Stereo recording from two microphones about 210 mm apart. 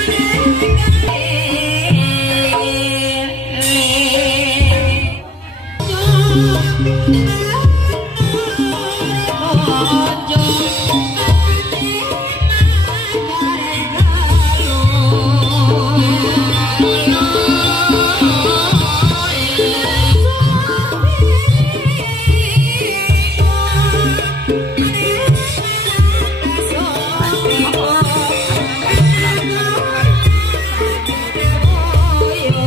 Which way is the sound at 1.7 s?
30° left (ahead or behind).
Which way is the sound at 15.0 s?
5° right (ahead or behind).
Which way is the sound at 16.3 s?
5° right (ahead or behind).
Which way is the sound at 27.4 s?
55° right (ahead or behind).